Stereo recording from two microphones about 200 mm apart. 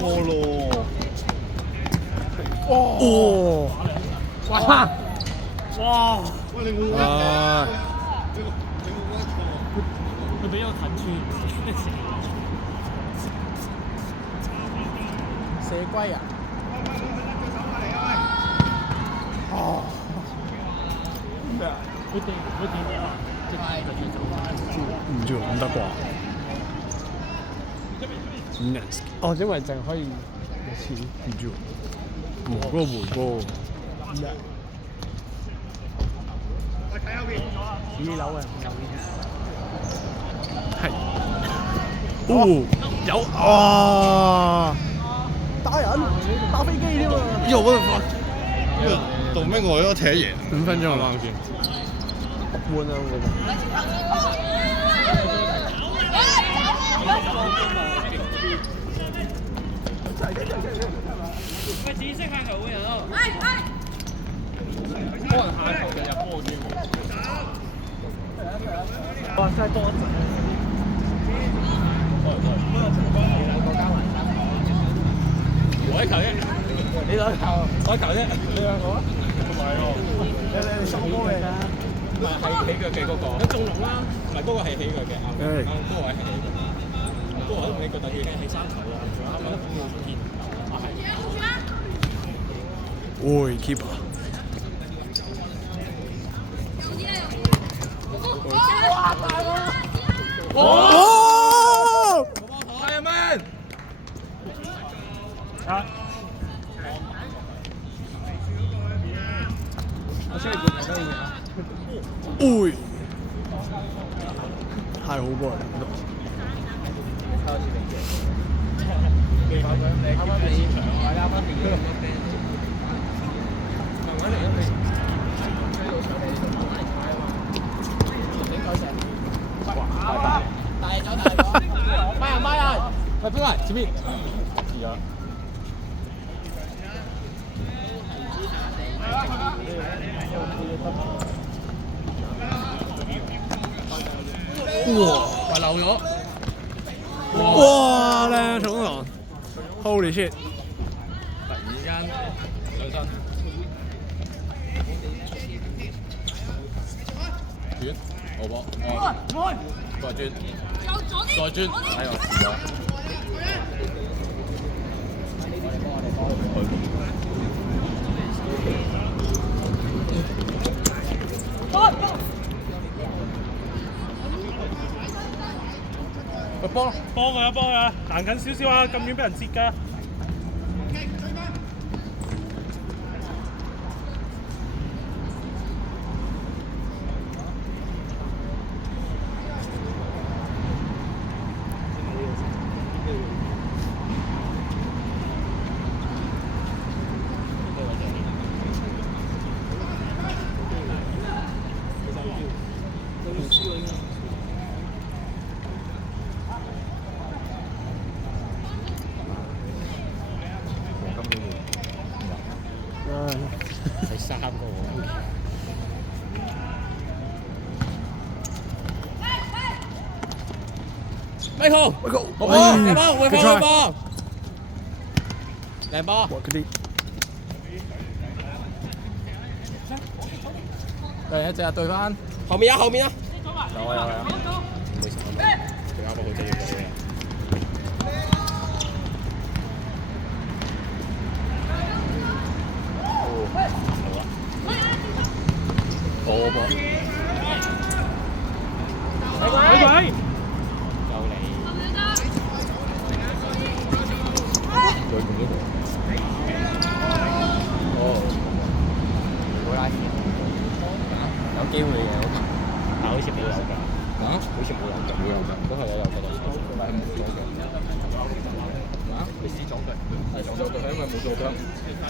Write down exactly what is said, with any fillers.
โมโลโอ้ว้าวว้าว啊！会不会要弹出？蛇龜啊！哦！咩啊？佢哋佢哋啊，即係嗰啲就唔知唔得啩？哦，因為淨可以一次唔知喎，回波回波。二樓嘅係，哦有啊！打人打飛機添啊！又我哋發，到咩我都踢贏五分鐘啦，我見換啊換！喂，紫色棒球會人咯，可能下球就入波添。哇！真係多一陣。我一球啫，你兩球，我一球啫，你兩個啊？唔係喎，你你收波嚟㗎？唔係係起腳嘅嗰個。有中龍啦，唔係嗰個係起腳嘅，啱啱嗰個係起腳。嗰個同你覺得已經起三球啦，仲啱啱都見啊係。喂 ，keeper。哦！係啊 man！ 啊！我出嚟做咩嘢啊？喂！太好波啦！你啱啱你啱啱你係啱啱變咗咁多 band， 慢慢嚟啊你！追到上嚟就慢慢嚟猜啊嘛！整佢成。大咗大咗，買啊買啊！喂，邊個？前面。係啊。哇！喂，漏咗。哇！靚重龍 ，Holy shit！ 突然間上身。轉，好波。開。再轉，再轉，係啊，試咗。喂，幫幫佢啊，幫佢啊，行緊少少啊，咁遠俾人截㗎。第三個喎。Michael， Michael， 好波，靚波，回放，回放，靚波。嚟一隻對翻，後面啊，後面啊。有啊有啊。唔會成啊嘛，仲有一個好重要嘅嘢。好波！睇佢，睇佢，夠你。對面嗰度。哦，好拉線，有機會嘅，但好似冇有㗎。啊？好似冇有㗎，冇有㗎，都係有有㗎，但係冇左腳。啊？你試左腳？係左腳，係因為冇左腳。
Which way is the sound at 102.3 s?
40° left (ahead or behind).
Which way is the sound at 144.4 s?
55° right (ahead or behind).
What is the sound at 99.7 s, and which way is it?
Run, 60° right (ahead or behind).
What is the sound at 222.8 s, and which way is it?
Speech, 45° right (ahead or behind).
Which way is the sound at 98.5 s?
40° right (ahead or behind).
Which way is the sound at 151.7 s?
45° left (ahead or behind).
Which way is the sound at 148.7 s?
Centre (ahead or behind).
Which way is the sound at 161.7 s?
20° right (ahead or behind).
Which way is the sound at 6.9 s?
30° right (ahead or behind).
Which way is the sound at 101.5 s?
Centre (ahead or behind).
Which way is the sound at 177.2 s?
35° left (ahead or behind).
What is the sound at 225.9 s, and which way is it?
Speech, 40° right (ahead or behind).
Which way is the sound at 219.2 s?
10° left (ahead or behind).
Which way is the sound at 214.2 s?
45° right (ahead or behind).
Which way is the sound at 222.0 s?
5° right (ahead or behind).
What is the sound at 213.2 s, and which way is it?
Vehicle, 45° right (ahead or behind).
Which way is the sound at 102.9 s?
60° left (ahead or behind).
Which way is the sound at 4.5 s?
20° left (ahead or behind).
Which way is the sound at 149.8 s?
5° left (ahead or behind).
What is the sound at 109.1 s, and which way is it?
Vehicle, 50° right (ahead or behind).